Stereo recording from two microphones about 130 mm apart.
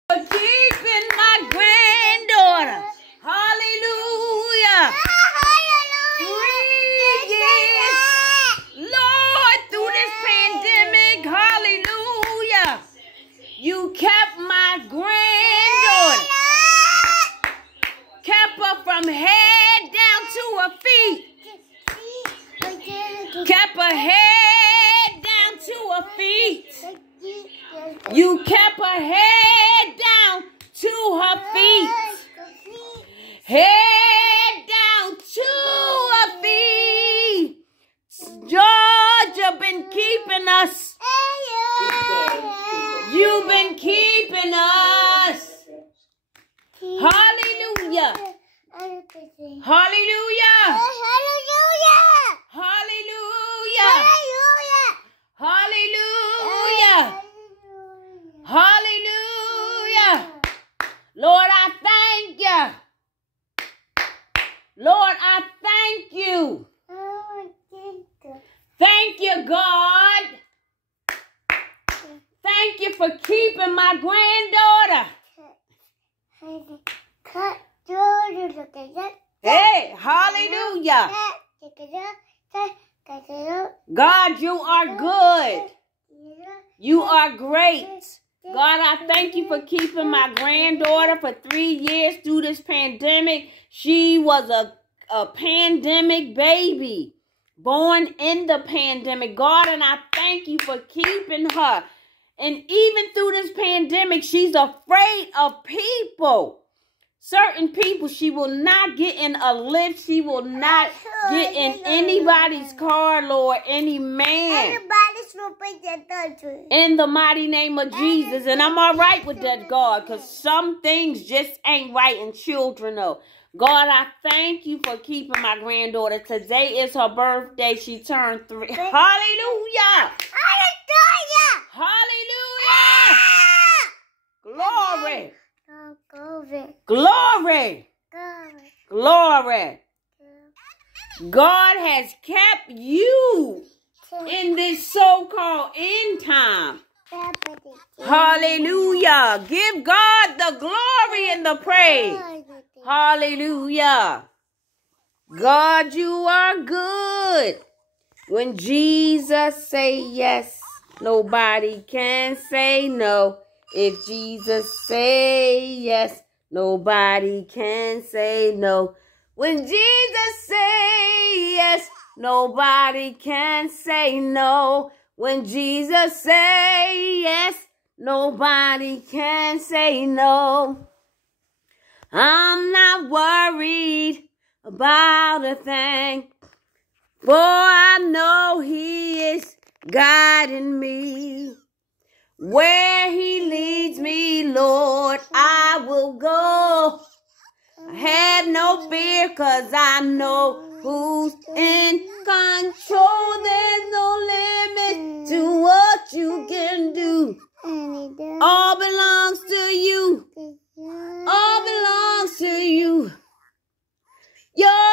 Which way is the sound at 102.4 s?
35° left (ahead or behind).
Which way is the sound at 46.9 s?
45° left (ahead or behind).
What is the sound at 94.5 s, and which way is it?
Speech, 45° left (ahead or behind).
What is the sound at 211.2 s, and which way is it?
Female singing, 40° left (ahead or behind).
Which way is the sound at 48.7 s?
20° left (ahead or behind).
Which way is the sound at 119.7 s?
35° left (ahead or behind).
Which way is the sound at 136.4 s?
35° left (ahead or behind).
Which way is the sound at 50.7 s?
30° left (ahead or behind).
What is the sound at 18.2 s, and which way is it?
Child singing, 30° left (ahead or behind).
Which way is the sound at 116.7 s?
35° left (ahead or behind).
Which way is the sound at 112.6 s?
15° left (ahead or behind).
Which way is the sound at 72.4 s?
45° left (ahead or behind).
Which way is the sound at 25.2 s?
50° left (ahead or behind).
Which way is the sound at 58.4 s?
45° left (ahead or behind).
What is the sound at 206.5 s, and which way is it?
Child singing, 30° left (ahead or behind).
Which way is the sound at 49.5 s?
55° left (ahead or behind).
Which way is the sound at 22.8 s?
10° left (ahead or behind).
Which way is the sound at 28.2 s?
50° left (ahead or behind).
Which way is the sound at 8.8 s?
30° left (ahead or behind).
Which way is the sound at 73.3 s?
40° left (ahead or behind).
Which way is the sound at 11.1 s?
20° left (ahead or behind).